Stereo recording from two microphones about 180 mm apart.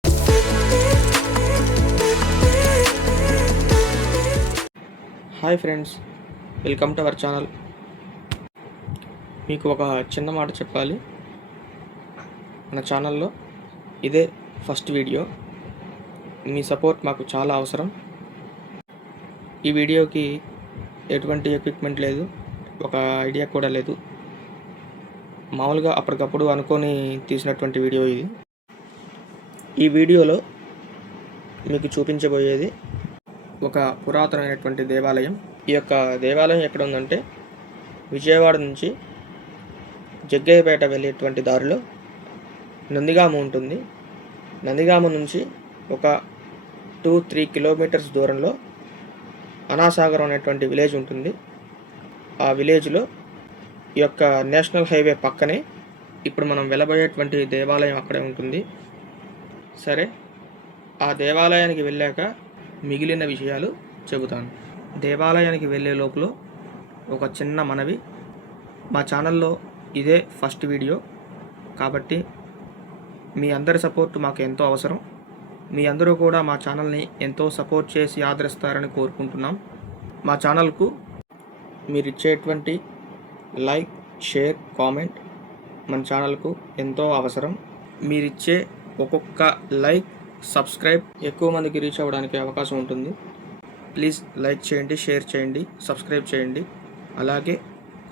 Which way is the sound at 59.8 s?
45° right (ahead or behind).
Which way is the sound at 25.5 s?
35° right (ahead or behind).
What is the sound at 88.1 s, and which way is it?
Speech, 55° right (ahead or behind).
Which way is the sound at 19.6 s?
35° right (ahead or behind).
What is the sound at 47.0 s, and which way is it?
Speech, 50° right (ahead or behind).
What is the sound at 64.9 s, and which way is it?
Speech, 65° right (ahead or behind).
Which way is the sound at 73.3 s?
65° right (ahead or behind).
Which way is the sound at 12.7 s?
35° right (ahead or behind).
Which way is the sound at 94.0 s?
55° right (ahead or behind).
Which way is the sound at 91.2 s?
35° right (ahead or behind).